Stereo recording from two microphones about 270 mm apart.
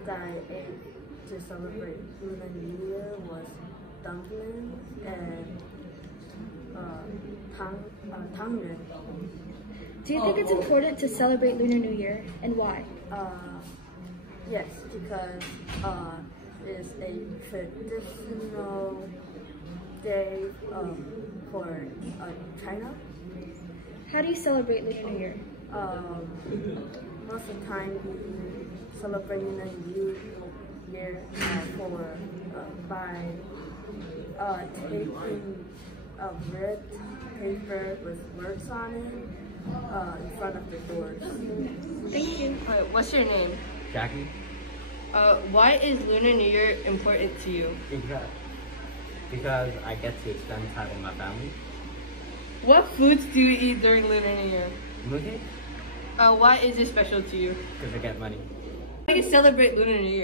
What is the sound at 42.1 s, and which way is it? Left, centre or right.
Speech, left.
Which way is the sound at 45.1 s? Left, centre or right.
Left.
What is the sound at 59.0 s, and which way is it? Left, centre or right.
Speech, left.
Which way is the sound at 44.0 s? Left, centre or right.
Centre.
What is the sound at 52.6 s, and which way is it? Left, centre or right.
Speech, left.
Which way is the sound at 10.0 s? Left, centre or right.
Left.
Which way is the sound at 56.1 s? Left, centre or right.
Left.